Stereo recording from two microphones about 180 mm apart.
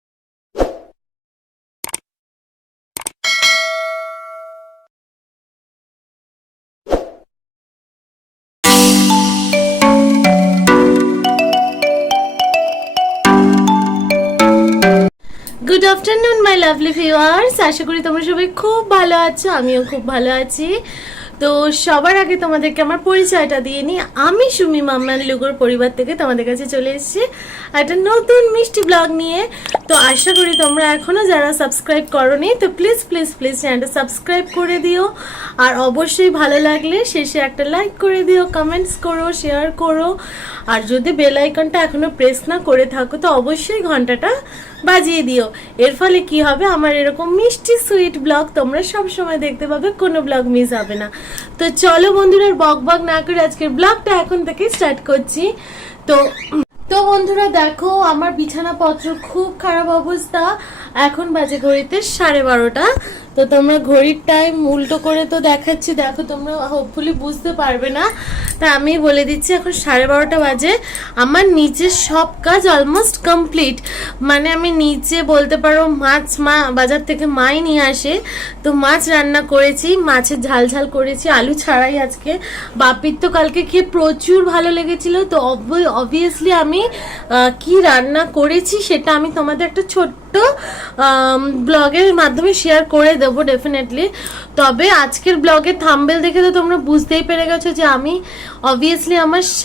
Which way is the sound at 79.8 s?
5° right (ahead or behind).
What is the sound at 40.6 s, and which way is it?
A woman's voice, 5° right (ahead or behind).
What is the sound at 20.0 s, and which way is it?
A woman's voice, 5° right (ahead or behind).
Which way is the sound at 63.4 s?
40° left (ahead or behind).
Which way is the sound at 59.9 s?
10° right (ahead or behind).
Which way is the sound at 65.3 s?
20° left (ahead or behind).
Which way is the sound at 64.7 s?
10° left (ahead or behind).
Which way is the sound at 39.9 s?
5° right (ahead or behind).